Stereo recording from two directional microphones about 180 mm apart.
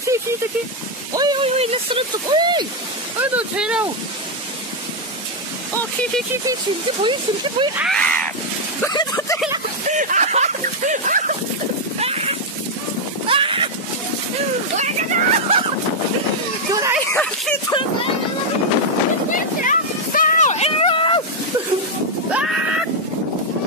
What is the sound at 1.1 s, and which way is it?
Speech, 25° right (ahead or behind).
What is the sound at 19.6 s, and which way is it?
Vehicle, 45° left (ahead or behind).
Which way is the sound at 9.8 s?
45° right (ahead or behind).